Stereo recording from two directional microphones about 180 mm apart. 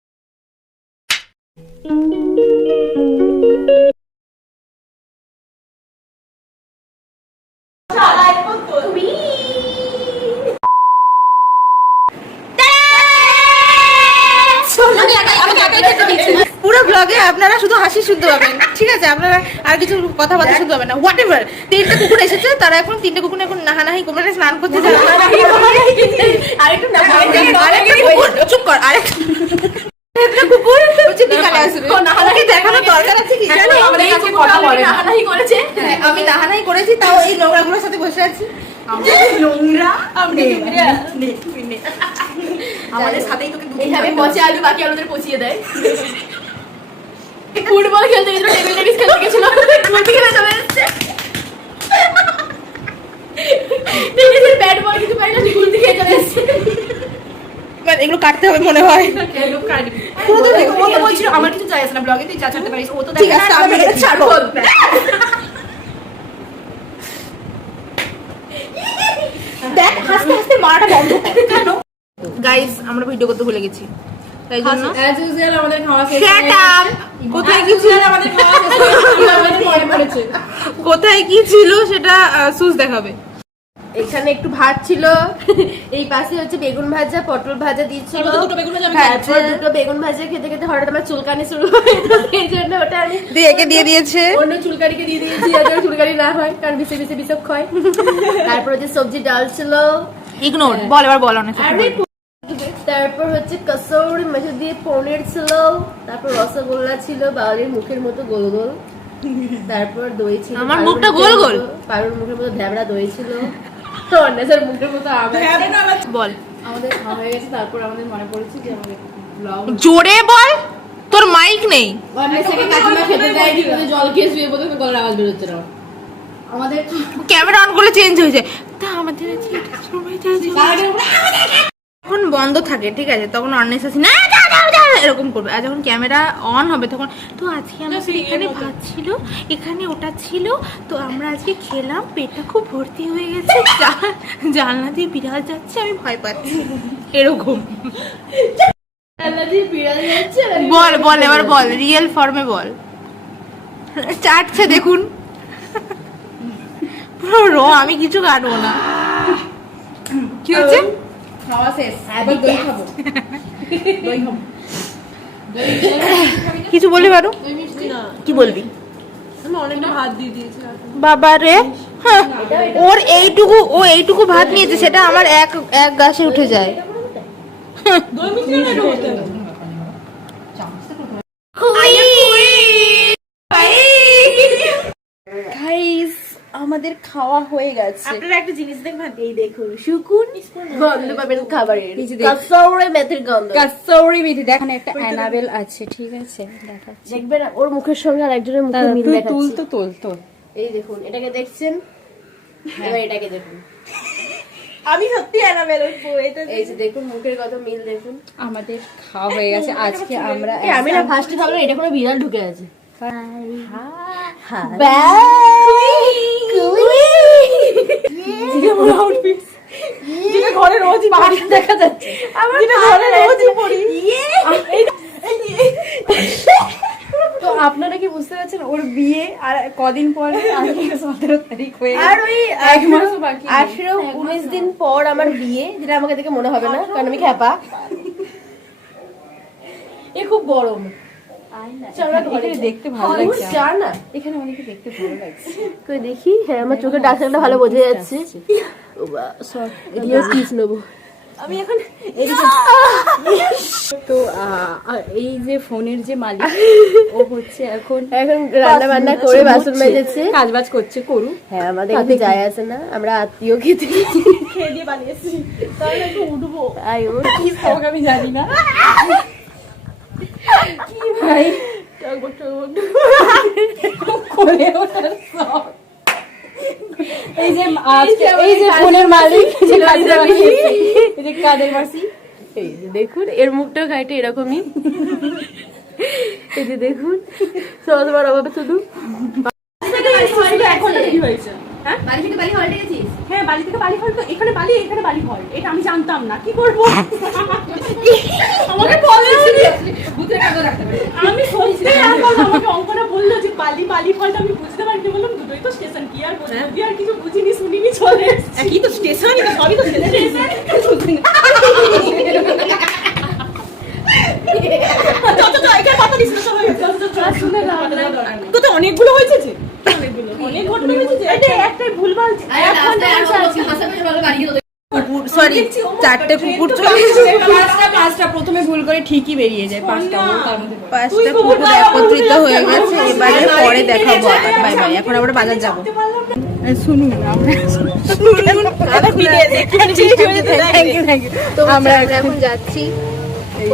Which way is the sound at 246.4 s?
5° right (ahead or behind).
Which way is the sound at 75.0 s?
40° left (ahead or behind).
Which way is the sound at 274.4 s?
15° left (ahead or behind).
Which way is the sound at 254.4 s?
20° left (ahead or behind).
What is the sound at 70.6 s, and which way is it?
A woman's voice, 10° right (ahead or behind).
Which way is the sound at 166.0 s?
25° left (ahead or behind).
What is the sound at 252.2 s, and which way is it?
Speech, 10° left (ahead or behind).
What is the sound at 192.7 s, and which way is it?
A woman's voice, centre (ahead or behind).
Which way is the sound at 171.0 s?
10° left (ahead or behind).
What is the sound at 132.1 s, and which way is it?
A woman's voice, 10° left (ahead or behind).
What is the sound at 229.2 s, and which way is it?
A woman's voice, 5° left (ahead or behind).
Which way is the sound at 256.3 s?
10° left (ahead or behind).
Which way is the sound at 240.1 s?
25° right (ahead or behind).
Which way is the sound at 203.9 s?
35° left (ahead or behind).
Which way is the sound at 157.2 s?
15° left (ahead or behind).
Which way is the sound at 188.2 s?
Centre (ahead or behind).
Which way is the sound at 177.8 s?
20° left (ahead or behind).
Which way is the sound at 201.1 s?
20° left (ahead or behind).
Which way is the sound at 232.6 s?
Centre (ahead or behind).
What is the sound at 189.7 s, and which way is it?
A woman's voice, 15° left (ahead or behind).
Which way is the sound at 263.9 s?
30° left (ahead or behind).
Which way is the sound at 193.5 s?
25° left (ahead or behind).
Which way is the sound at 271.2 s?
10° left (ahead or behind).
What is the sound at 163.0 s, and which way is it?
A woman's voice, 5° left (ahead or behind).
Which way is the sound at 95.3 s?
Centre (ahead or behind).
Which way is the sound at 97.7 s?
Centre (ahead or behind).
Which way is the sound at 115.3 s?
75° left (ahead or behind).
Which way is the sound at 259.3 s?
10° right (ahead or behind).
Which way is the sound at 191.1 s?
Centre (ahead or behind).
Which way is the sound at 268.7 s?
5° left (ahead or behind).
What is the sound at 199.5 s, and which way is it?
A woman's voice, 20° left (ahead or behind).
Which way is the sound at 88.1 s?
35° left (ahead or behind).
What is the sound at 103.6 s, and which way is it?
A woman's voice, 15° left (ahead or behind).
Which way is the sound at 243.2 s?
20° right (ahead or behind).